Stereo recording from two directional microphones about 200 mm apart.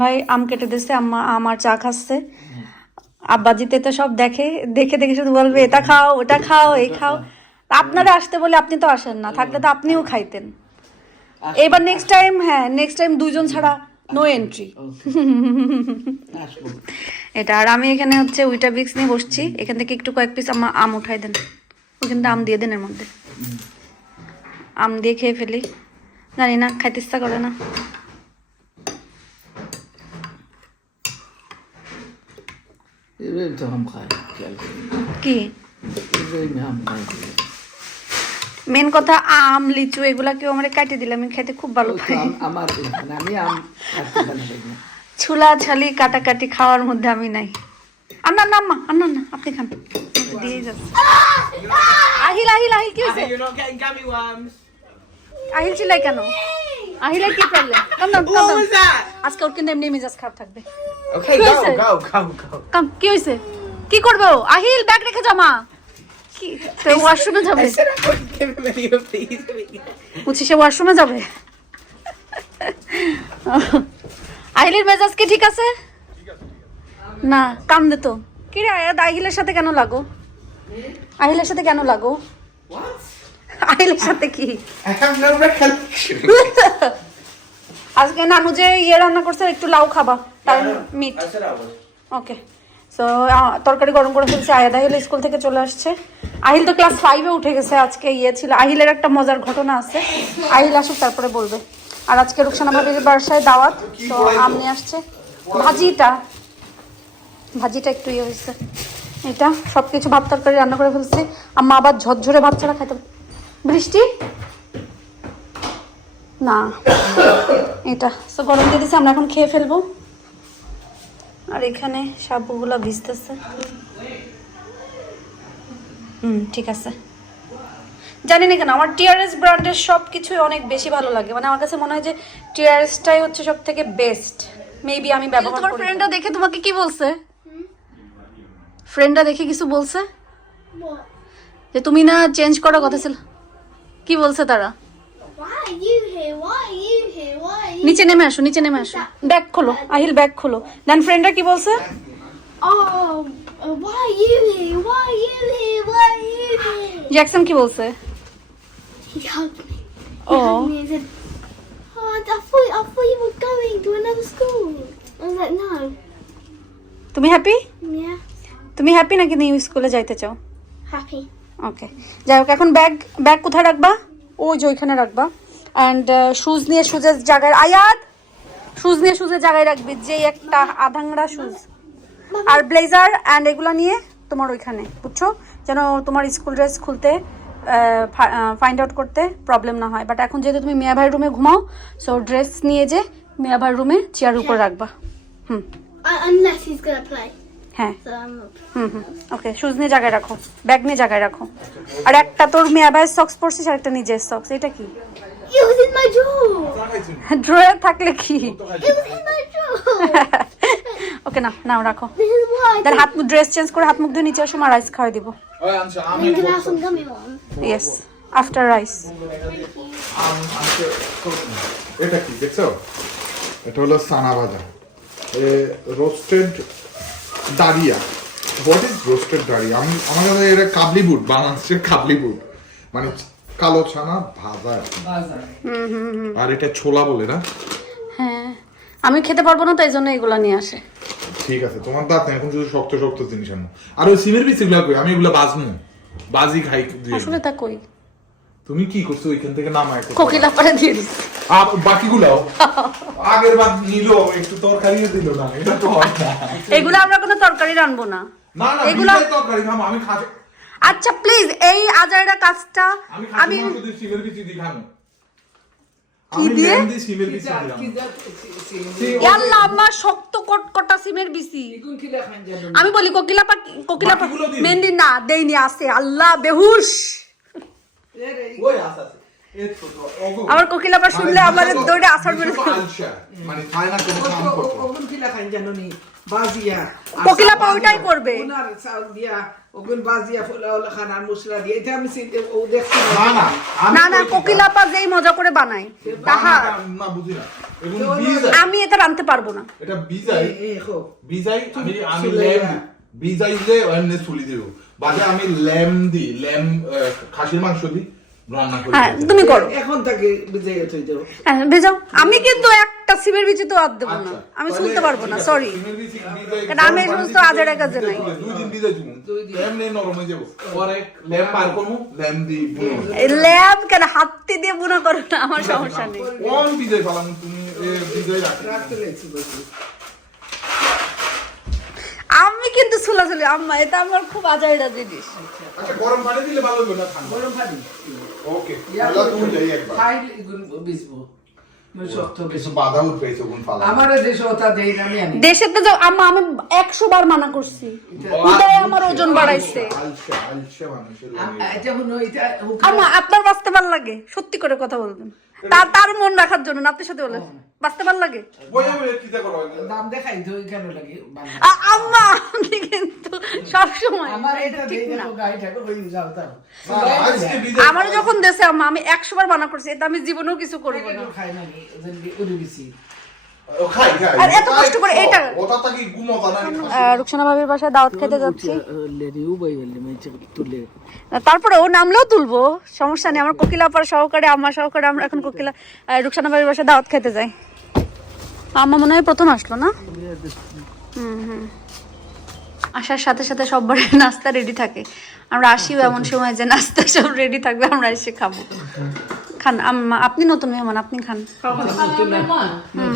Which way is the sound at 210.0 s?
Centre (ahead or behind).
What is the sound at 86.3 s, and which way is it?
A woman's voice, 15° left (ahead or behind).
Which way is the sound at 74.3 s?
Centre (ahead or behind).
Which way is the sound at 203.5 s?
15° left (ahead or behind).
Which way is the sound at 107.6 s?
15° left (ahead or behind).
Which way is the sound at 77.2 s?
Centre (ahead or behind).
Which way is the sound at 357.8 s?
5° left (ahead or behind).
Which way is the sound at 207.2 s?
10° left (ahead or behind).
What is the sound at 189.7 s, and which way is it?
A woman's voice, 5° left (ahead or behind).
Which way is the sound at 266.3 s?
20° left (ahead or behind).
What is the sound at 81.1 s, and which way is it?
A woman's voice, 20° left (ahead or behind).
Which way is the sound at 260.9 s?
20° left (ahead or behind).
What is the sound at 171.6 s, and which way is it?
A woman's voice, 10° left (ahead or behind).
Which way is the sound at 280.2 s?
5° left (ahead or behind).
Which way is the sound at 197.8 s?
5° left (ahead or behind).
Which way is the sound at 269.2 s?
20° left (ahead or behind).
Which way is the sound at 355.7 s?
Centre (ahead or behind).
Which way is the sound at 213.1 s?
10° left (ahead or behind).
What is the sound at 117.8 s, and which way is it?
A woman's voice, 20° left (ahead or behind).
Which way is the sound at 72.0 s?
10° left (ahead or behind).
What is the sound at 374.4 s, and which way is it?
A woman's voice, 15° left (ahead or behind).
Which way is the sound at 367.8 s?
5° left (ahead or behind).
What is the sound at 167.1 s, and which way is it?
A woman's voice, 10° left (ahead or behind).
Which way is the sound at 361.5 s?
10° left (ahead or behind).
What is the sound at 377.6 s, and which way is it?
A woman's voice, centre (ahead or behind).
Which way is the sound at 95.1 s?
10° left (ahead or behind).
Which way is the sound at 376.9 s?
15° left (ahead or behind).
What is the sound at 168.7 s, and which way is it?
A woman's voice, 10° left (ahead or behind).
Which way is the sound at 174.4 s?
20° left (ahead or behind).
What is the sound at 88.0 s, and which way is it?
A woman's voice, 10° left (ahead or behind).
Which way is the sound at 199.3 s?
5° left (ahead or behind).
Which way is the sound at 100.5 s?
20° left (ahead or behind).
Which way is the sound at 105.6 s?
10° left (ahead or behind).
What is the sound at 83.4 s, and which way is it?
A woman's voice, 10° left (ahead or behind).